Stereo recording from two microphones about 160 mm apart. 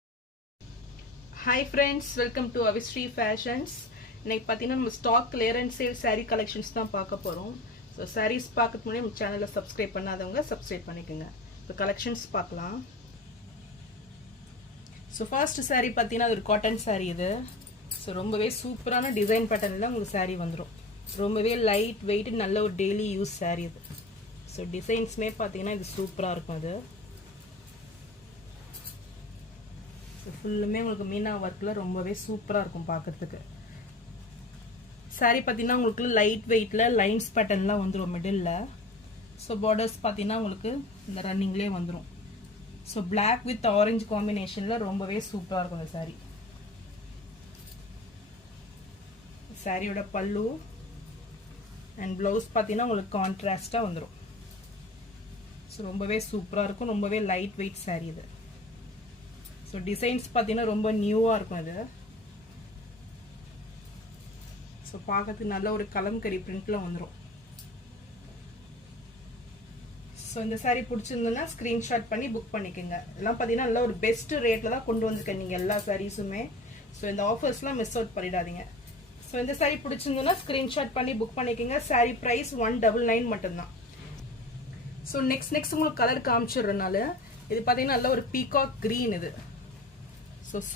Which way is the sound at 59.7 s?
40° left (ahead or behind).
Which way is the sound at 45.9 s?
35° left (ahead or behind).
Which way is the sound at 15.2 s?
55° left (ahead or behind).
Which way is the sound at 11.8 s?
65° left (ahead or behind).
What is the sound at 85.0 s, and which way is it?
Speech, 65° left (ahead or behind).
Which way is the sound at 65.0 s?
65° left (ahead or behind).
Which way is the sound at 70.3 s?
45° left (ahead or behind).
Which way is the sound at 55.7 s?
40° left (ahead or behind).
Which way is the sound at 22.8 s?
45° left (ahead or behind).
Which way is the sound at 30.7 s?
60° left (ahead or behind).